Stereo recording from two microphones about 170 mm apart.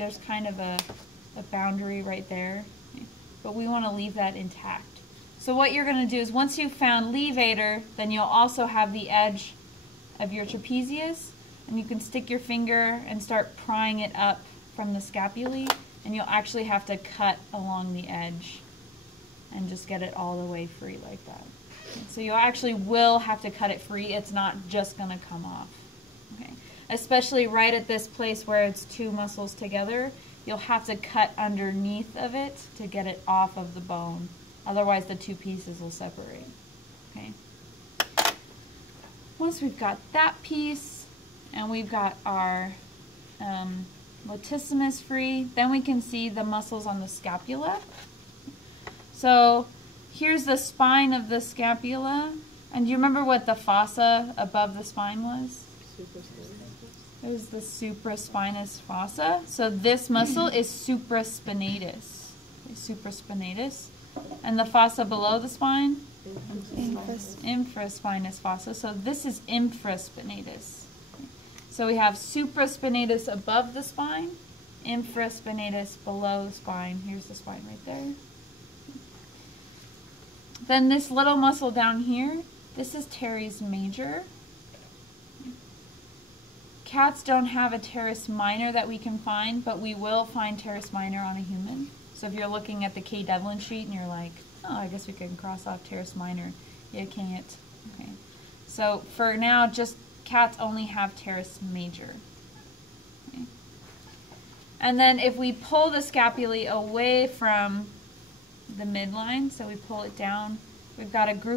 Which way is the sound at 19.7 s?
35° left (ahead or behind).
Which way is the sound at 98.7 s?
30° left (ahead or behind).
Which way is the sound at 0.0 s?
45° left (ahead or behind).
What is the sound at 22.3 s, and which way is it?
Speech, 35° left (ahead or behind).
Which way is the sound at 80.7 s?
35° left (ahead or behind).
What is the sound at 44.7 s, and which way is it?
A woman's voice, 35° left (ahead or behind).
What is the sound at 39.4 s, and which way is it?
Speech, 35° left (ahead or behind).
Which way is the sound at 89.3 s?
40° left (ahead or behind).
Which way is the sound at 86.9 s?
35° left (ahead or behind).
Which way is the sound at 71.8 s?
30° left (ahead or behind).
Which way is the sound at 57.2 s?
35° left (ahead or behind).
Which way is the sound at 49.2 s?
30° left (ahead or behind).